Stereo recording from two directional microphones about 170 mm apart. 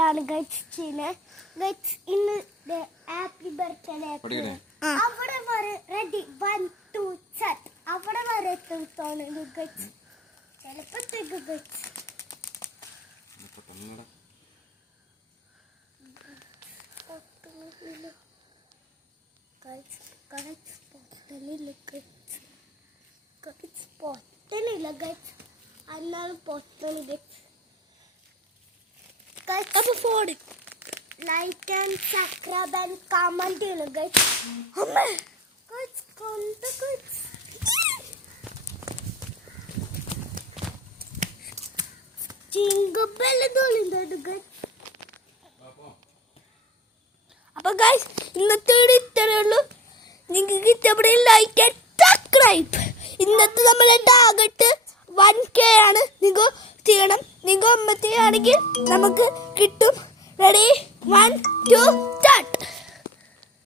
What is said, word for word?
ആണ് guys guys ഇന്ന് happy birthday അവിടെ വരെ റെഡി one two set അവിടെ വരെ തോന്നുന്നു guys ചിലപ്പോഴത്തേക്ക് guys guys guys പൊട്ടലില്ല guys guys പൊട്ടലില്ല guys അന്നാലും പൊട്ടല് ഗൈസ് അപ്പോൾ phone like and subscribe and comment ചെയ്യണം ഗൈസ് അമ്മേ ഗൈസ് കണ്ട ഗൈസ് ജിംഗിൾ ബെൽ തോളിണ്ട് ഗൈസ് അപ്പോൾ ഗൈസ് ഇന്നത്തെ വീഡിയോ ഇത്രയേ ഉള്ളൂ നിങ്ങൾക്ക് ഇഷ്ടപ്പെട്ട ലൈക്ക് ആൻഡ് സബ്സ്ക്രൈബ് ഇന്നത്തെ നമ്മളെ ടാർഗറ്റ് one K ആണ് നിങ്ങൾ ചെയ്യണം നിങ്ങൾ അമ്മത്തെയാണെങ്കിൽ നമുക്ക് കിട്ടും റെഡി one two start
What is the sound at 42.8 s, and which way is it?
Music, 50° left (ahead or behind).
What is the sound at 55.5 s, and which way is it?
A child's voice, 10° left (ahead or behind).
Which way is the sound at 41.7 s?
20° right (ahead or behind).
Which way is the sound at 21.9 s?
25° right (ahead or behind).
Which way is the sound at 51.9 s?
Centre (ahead or behind).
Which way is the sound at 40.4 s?
55° right (ahead or behind).